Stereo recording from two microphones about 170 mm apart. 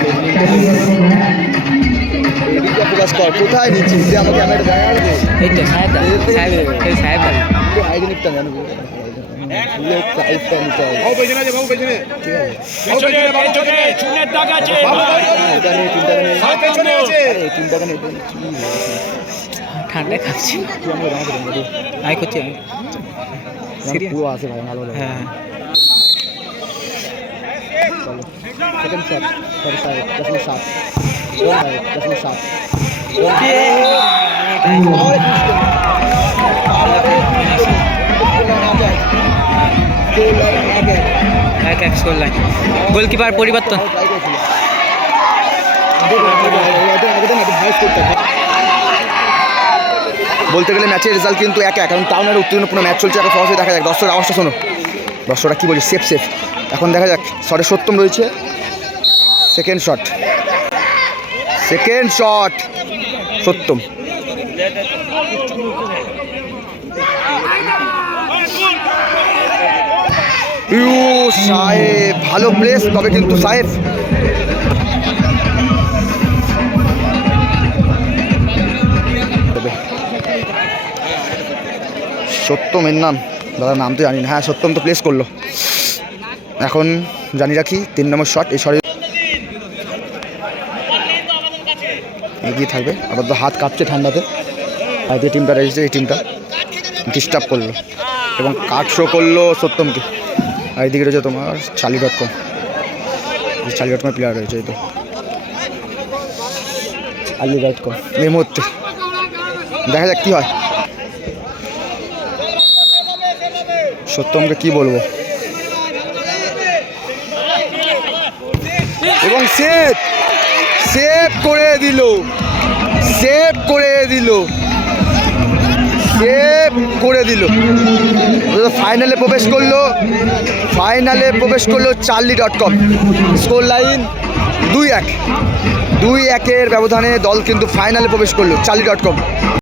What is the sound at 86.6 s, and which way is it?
Speech, 20° right (ahead or behind).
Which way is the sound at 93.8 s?
40° right (ahead or behind).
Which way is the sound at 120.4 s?
70° right (ahead or behind).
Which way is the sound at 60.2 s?
50° left (ahead or behind).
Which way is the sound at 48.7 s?
Centre (ahead or behind).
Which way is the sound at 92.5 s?
20° right (ahead or behind).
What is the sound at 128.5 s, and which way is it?
A man's voice, 15° right (ahead or behind).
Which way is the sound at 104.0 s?
5° right (ahead or behind).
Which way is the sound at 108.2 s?
20° right (ahead or behind).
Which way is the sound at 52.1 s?
40° right (ahead or behind).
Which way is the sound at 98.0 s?
Centre (ahead or behind).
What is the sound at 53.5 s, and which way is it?
Speech, 10° right (ahead or behind).